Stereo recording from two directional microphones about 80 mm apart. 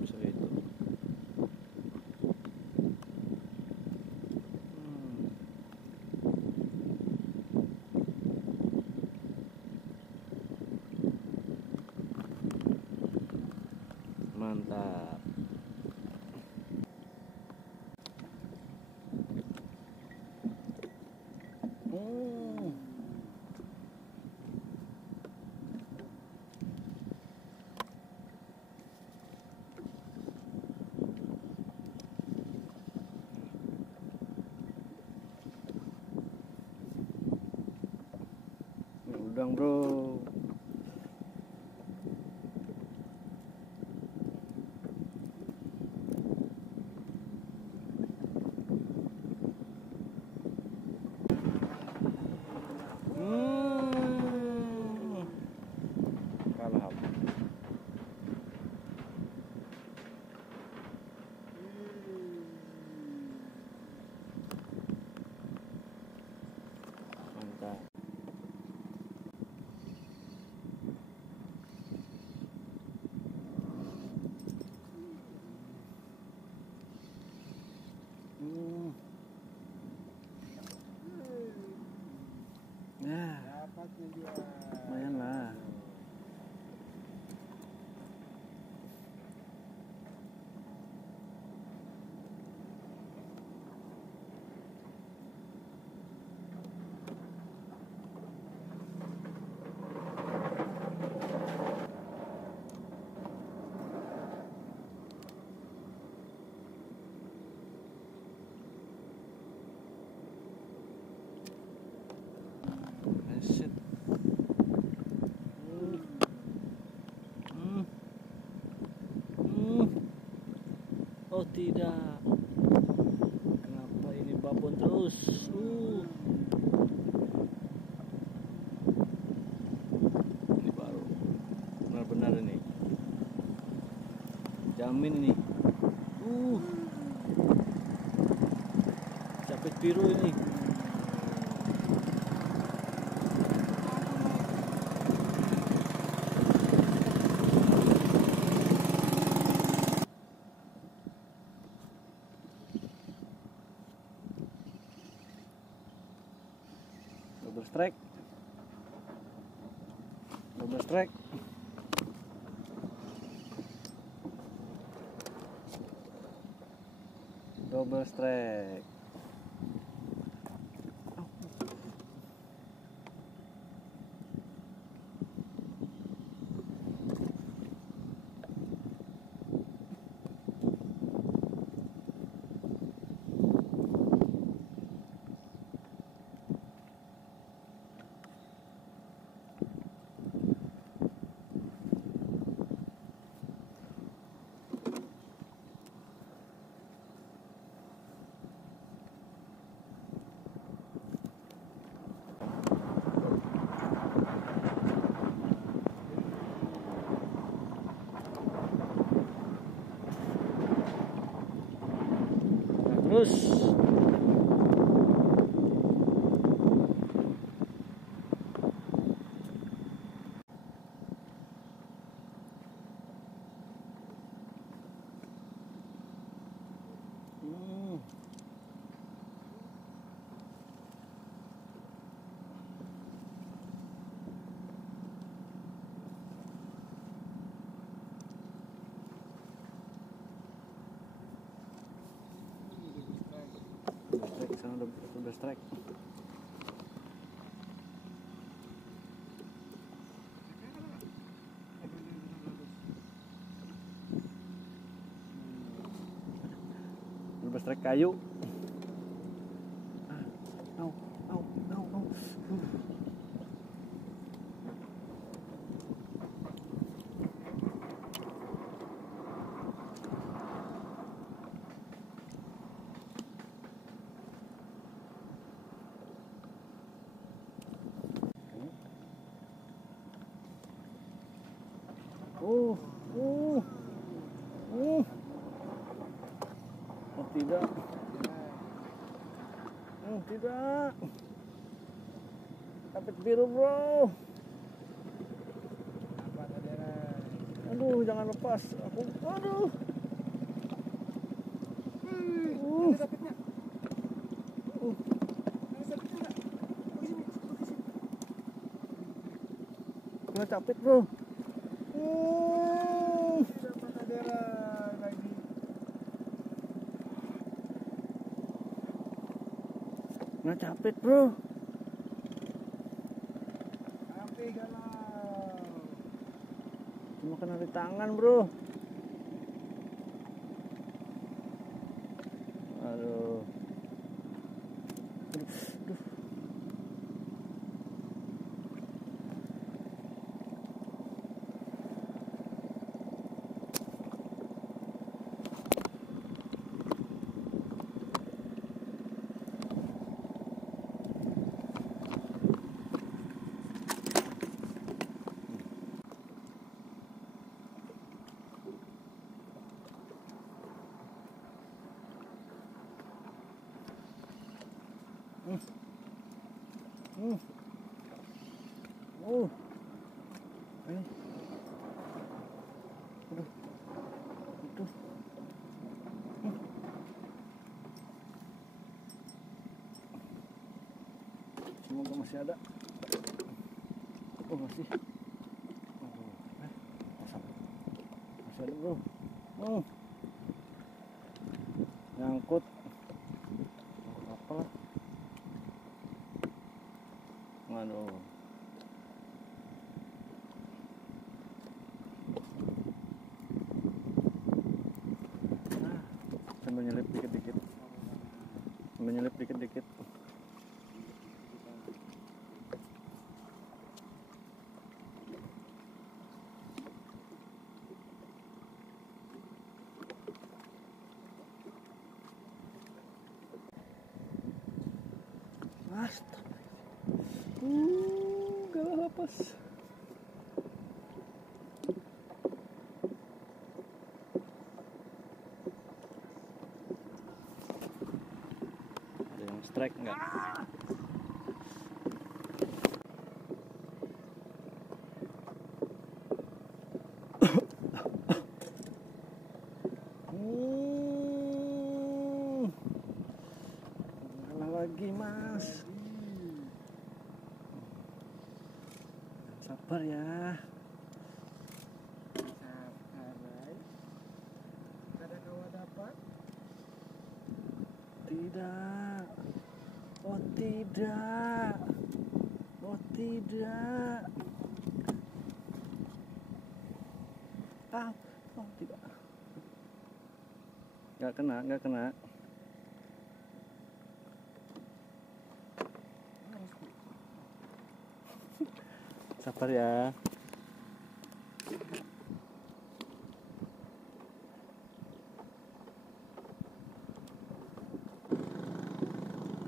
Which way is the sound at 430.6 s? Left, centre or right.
Centre.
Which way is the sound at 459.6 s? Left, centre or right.
Left.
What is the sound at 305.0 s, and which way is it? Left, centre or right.
Vehicle, centre.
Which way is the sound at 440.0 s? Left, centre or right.
Centre.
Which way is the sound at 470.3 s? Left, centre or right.
Left.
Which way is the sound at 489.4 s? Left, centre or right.
Left.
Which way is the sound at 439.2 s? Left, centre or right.
Centre.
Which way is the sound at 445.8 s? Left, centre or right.
Right.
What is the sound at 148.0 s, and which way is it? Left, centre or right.
Vehicle, right.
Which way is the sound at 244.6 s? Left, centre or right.
Left.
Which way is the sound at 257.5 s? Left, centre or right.
Left.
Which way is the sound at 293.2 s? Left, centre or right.
Left.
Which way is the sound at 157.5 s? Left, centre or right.
Left.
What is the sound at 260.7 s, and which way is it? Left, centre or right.
Boat, left.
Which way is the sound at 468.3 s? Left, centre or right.
Left.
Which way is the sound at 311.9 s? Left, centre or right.
Left.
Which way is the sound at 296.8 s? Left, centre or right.
Centre.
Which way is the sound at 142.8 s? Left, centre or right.
Centre.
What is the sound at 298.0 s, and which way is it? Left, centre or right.
Speech, left.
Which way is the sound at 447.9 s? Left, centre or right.
Left.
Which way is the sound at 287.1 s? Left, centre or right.
Centre.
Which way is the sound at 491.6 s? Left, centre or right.
Centre.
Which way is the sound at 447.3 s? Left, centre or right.
Left.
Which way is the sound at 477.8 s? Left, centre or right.
Left.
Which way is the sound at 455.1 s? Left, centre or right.
Centre.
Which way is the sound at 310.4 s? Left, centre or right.
Left.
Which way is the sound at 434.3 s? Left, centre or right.
Right.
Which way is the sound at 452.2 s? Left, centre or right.
Centre.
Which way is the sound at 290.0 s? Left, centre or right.
Left.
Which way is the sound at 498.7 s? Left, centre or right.
Left.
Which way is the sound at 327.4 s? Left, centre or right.
Left.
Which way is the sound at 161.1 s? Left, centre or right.
Left.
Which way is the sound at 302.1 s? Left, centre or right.
Centre.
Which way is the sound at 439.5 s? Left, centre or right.
Centre.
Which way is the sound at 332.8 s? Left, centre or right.
Left.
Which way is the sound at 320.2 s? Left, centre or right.
Left.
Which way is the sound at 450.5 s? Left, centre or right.
Left.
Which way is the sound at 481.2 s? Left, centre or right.
Left.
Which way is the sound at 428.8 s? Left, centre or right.
Left.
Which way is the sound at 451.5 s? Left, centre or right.
Centre.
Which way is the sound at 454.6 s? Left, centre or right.
Left.